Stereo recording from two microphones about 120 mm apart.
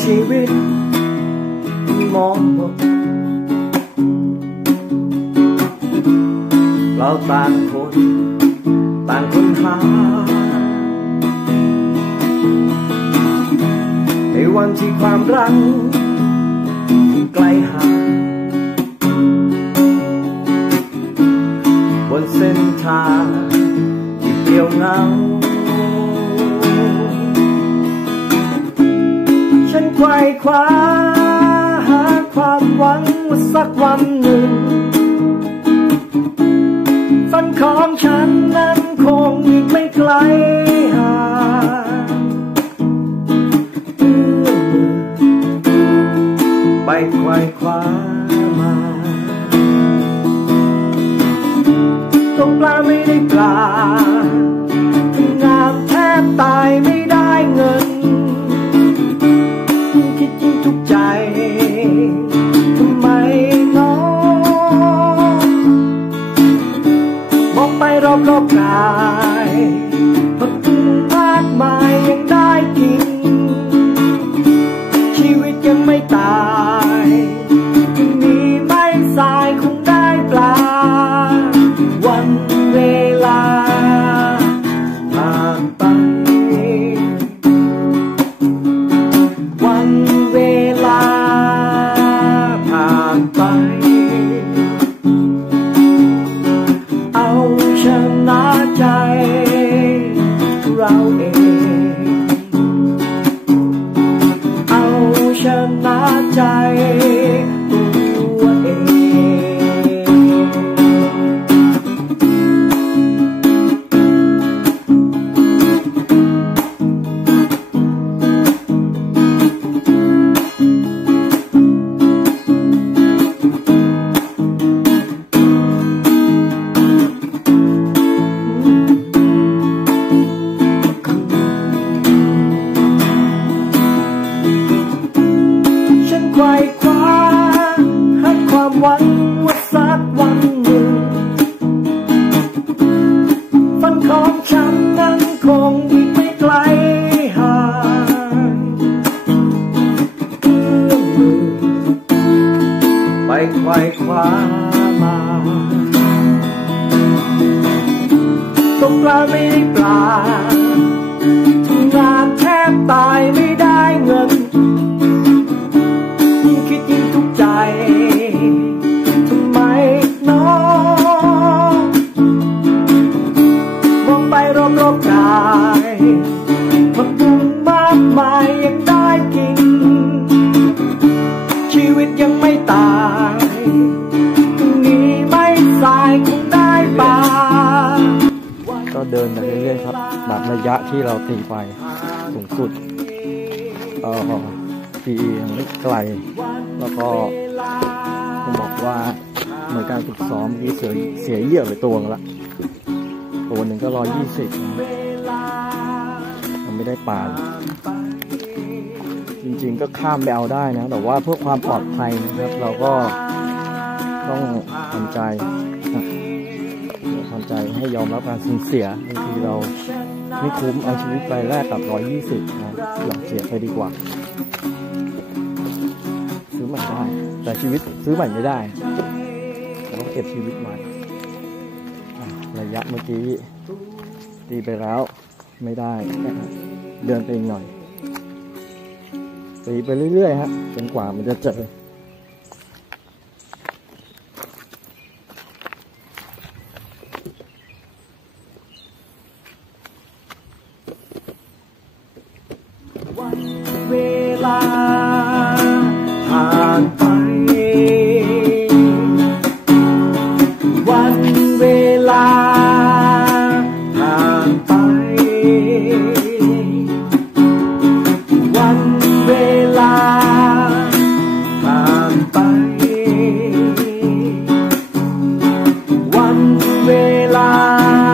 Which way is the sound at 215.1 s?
25° right (ahead or behind).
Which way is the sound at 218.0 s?
15° right (ahead or behind).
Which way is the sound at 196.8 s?
Centre (ahead or behind).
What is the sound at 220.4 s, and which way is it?
Speech, 20° right (ahead or behind).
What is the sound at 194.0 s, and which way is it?
Speech, 20° right (ahead or behind).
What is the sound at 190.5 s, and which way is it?
Speech, centre (ahead or behind).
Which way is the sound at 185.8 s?
15° right (ahead or behind).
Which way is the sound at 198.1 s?
15° right (ahead or behind).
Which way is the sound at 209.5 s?
30° right (ahead or behind).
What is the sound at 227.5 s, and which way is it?
Speech, 20° right (ahead or behind).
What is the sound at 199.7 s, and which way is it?
Speech, 30° right (ahead or behind).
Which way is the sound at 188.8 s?
15° left (ahead or behind).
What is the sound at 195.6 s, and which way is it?
Speech, 20° right (ahead or behind).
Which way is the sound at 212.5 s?
15° right (ahead or behind).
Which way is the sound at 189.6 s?
35° left (ahead or behind).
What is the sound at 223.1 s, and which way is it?
Speech, 25° right (ahead or behind).